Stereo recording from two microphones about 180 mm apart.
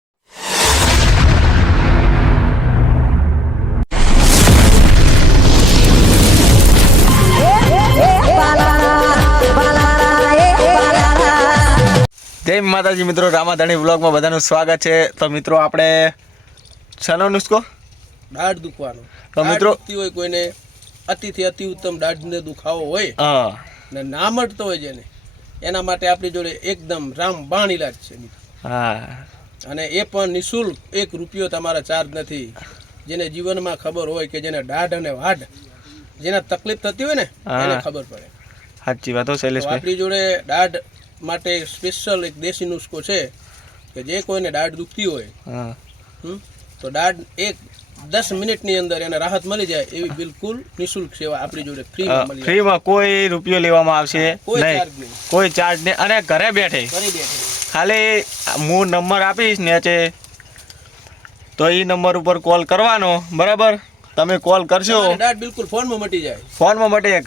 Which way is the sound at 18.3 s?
30° right (ahead or behind).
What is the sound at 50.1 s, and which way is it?
Speech, 25° right (ahead or behind).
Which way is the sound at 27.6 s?
5° right (ahead or behind).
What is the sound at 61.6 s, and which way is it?
Speech, centre (ahead or behind).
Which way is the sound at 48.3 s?
30° right (ahead or behind).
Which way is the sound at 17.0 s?
Centre (ahead or behind).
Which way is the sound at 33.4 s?
30° right (ahead or behind).